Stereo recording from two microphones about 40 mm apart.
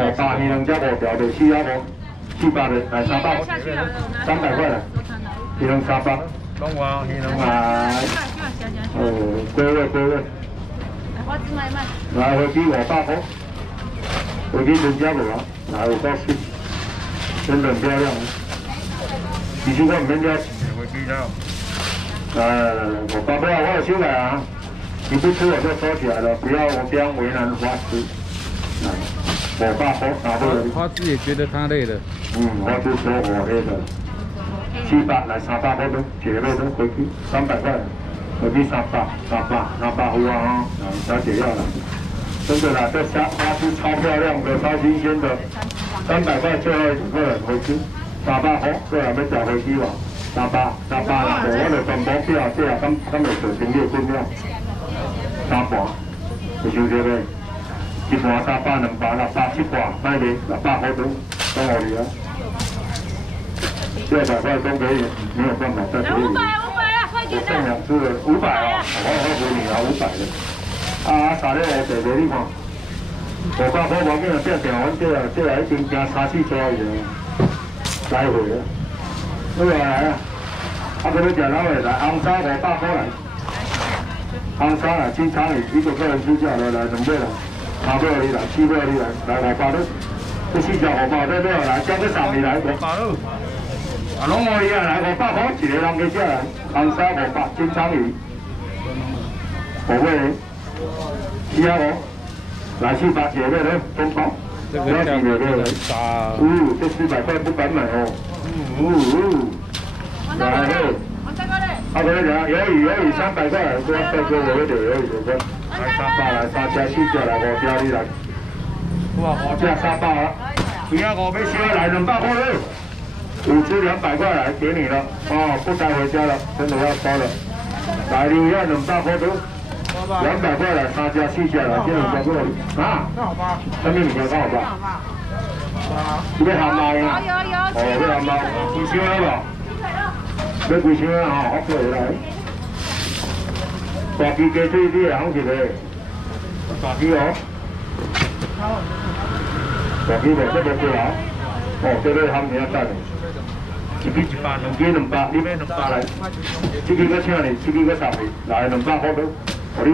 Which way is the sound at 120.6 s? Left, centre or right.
Centre.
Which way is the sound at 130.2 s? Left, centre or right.
Right.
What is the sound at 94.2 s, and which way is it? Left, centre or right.
A man's voice, centre.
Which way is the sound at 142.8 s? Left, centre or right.
Right.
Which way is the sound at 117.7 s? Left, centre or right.
Centre.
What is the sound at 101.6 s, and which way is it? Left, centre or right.
A man's voice, right.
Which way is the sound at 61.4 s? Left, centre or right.
Centre.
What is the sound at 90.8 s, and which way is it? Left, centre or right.
Speech, right.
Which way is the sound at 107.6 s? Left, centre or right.
Right.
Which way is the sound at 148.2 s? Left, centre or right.
Right.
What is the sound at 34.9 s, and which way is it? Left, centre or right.
A man's voice, right.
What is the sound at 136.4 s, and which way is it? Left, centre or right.
A man's voice, right.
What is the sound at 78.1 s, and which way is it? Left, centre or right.
Speech, right.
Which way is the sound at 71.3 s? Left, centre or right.
Right.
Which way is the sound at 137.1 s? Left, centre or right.
Right.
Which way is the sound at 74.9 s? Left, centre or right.
Right.